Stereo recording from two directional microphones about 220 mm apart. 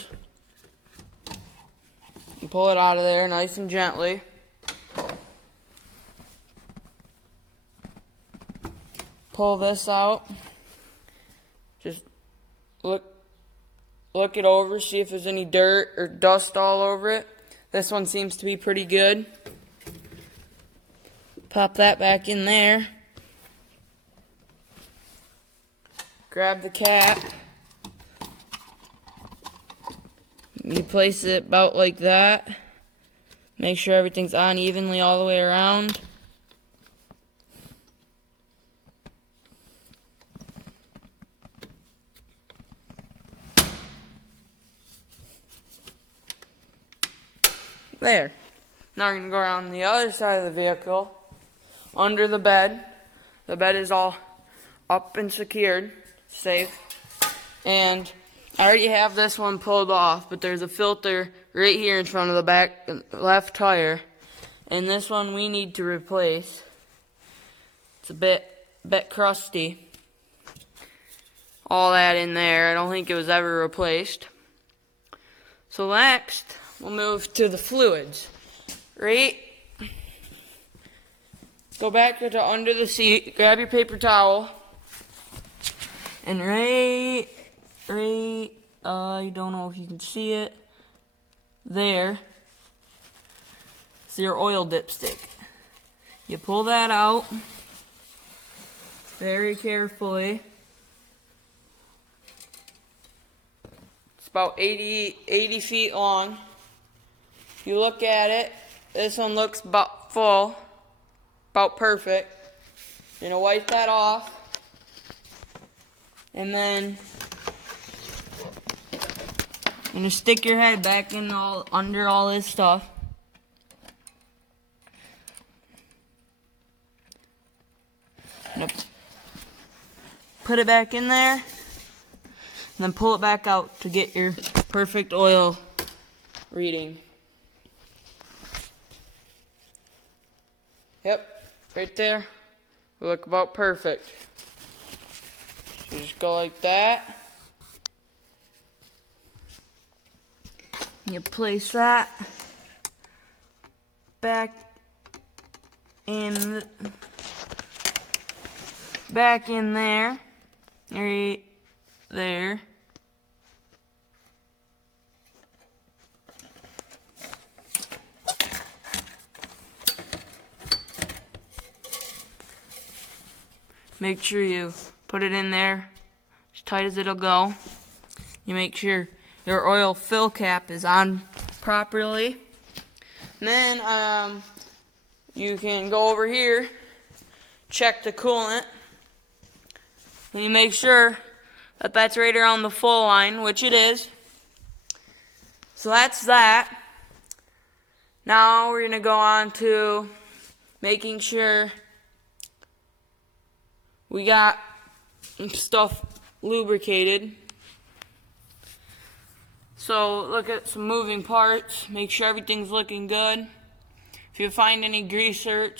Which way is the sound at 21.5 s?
35° right (ahead or behind).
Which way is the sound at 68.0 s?
25° right (ahead or behind).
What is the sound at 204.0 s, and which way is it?
Speech, 25° right (ahead or behind).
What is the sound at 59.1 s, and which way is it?
Speech, 15° right (ahead or behind).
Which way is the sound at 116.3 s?
25° right (ahead or behind).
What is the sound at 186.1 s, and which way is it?
Speech, centre (ahead or behind).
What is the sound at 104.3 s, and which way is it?
A man's voice, 5° right (ahead or behind).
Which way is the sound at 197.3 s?
15° right (ahead or behind).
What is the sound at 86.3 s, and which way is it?
Speech, 5° left (ahead or behind).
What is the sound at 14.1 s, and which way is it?
Speech, 30° right (ahead or behind).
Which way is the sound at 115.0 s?
45° left (ahead or behind).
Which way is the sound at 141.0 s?
35° right (ahead or behind).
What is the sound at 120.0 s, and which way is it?
Speech, 30° right (ahead or behind).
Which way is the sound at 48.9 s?
Centre (ahead or behind).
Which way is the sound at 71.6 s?
Centre (ahead or behind).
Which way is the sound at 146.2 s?
20° right (ahead or behind).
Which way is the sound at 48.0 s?
15° right (ahead or behind).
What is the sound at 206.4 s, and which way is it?
Speech, 35° right (ahead or behind).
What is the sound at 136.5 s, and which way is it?
Speech, 20° right (ahead or behind).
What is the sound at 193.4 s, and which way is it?
Speech, 20° right (ahead or behind).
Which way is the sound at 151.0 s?
15° left (ahead or behind).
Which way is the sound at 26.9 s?
30° right (ahead or behind).